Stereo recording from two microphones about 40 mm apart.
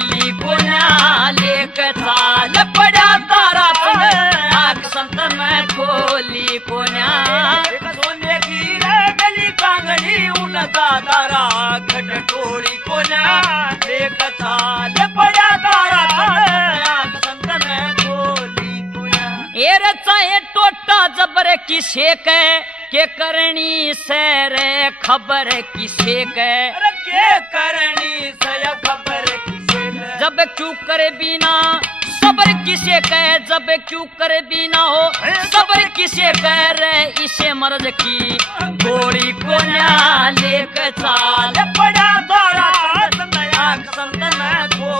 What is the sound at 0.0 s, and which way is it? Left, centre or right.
Music, right.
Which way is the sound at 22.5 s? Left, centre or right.
Right.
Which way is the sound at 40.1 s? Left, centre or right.
Right.